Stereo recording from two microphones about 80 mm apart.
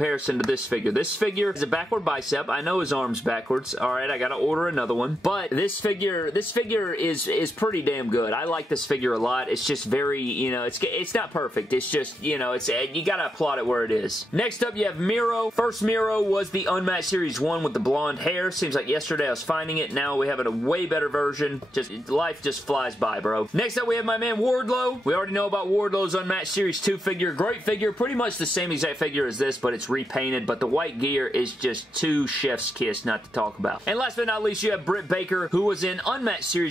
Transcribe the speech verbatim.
comparison to this figure. This figure is a backward bicep. I know his arm's backwards. All right, I gotta order another one. But this figure, this figure is is pretty damn good. I like this figure a lot. It's just very, you know, it's it's not perfect. It's just, you know, it's you gotta applaud it where it is. Next up, you have Miro. First Miro was the Unmatched Series one with the blonde hair. Seems like yesterday I was finding it. Now we have it a way better version. Just life just flies by, bro. Next up, we have my man Wardlow. We already know about Wardlow's Unmatched Series two figure. Great figure. Pretty much the same exact figure as this, but it's repainted. But the white gear is just too chef's kiss not to talk about. And last but not least, you have Britt Baker, who was in Unmatched Series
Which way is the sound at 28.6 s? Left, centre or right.
Centre.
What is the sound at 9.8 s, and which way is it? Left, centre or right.
Speech, left.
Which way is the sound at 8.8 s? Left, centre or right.
Centre.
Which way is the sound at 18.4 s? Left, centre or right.
Centre.